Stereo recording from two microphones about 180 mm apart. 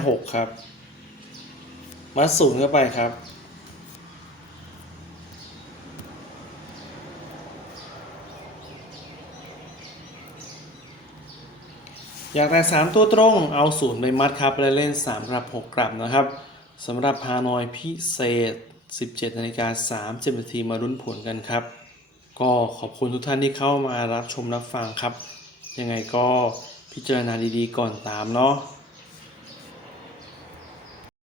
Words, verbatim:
หกครับวัดศูนย์เข้าไปครับอยากได้สามตัวตรงเอาศูนย์ไปมัดครับและเล่นสามกลับหกกลับนะครับสำหรับฮานอยพิเศษ สิบเจ็ดนาฬิกาสามสิบนาทีมาลุ้นผลกันครับก็ขอบคุณทุกท่านที่เข้ามารับชมรับฟังครับยังไงก็พิจารณาดีๆก่อนตามเนาะ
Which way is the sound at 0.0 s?
40° left (ahead or behind).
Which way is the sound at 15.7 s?
25° left (ahead or behind).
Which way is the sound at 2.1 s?
35° left (ahead or behind).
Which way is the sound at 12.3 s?
35° left (ahead or behind).